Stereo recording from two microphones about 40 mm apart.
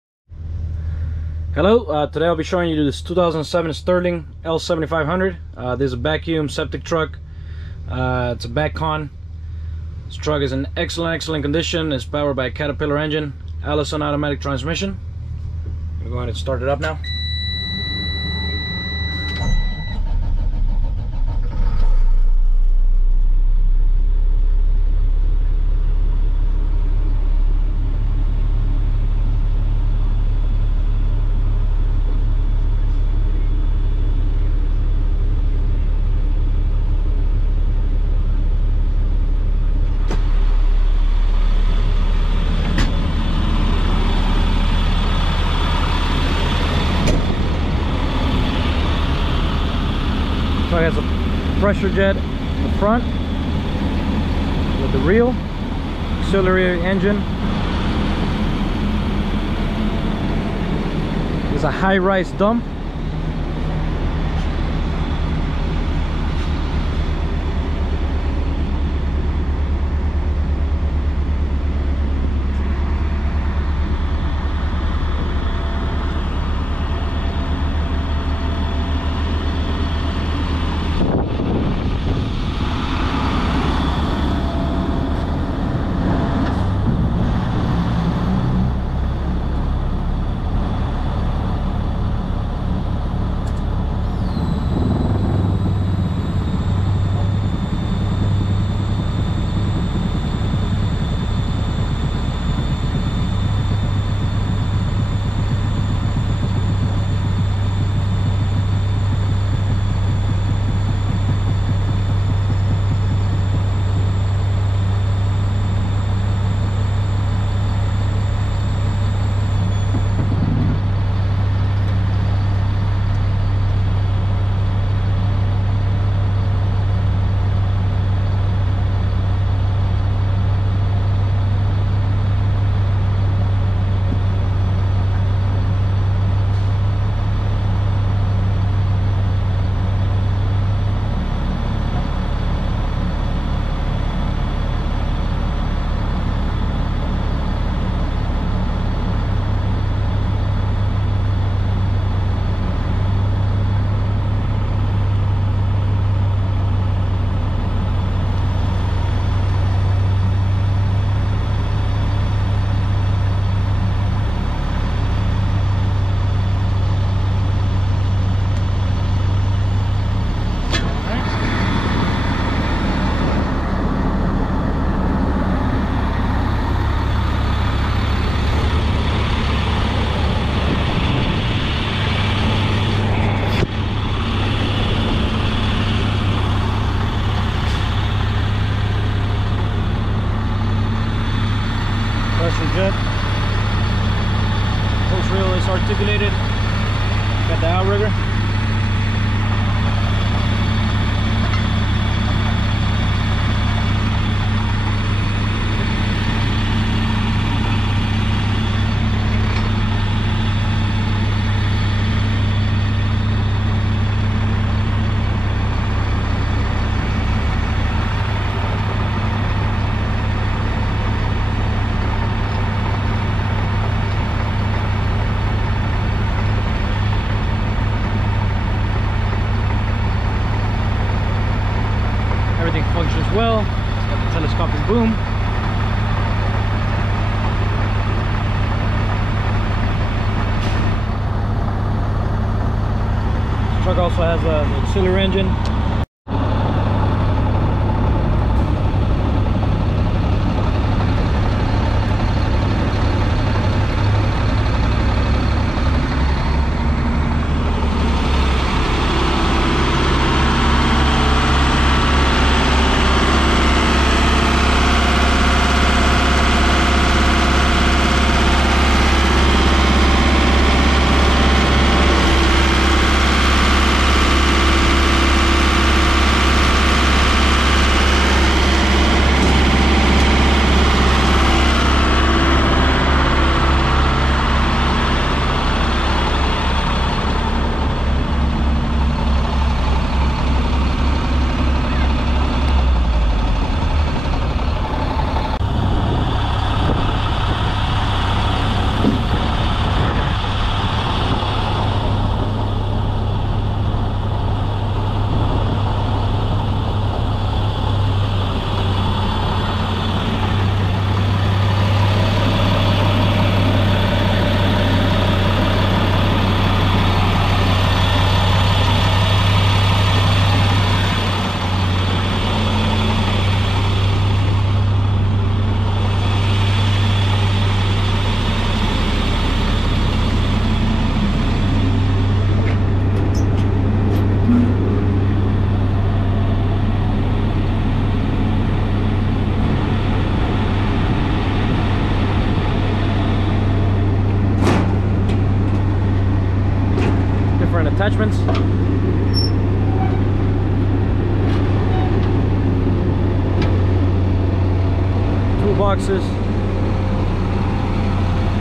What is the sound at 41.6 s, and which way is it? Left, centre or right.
Vehicle, centre.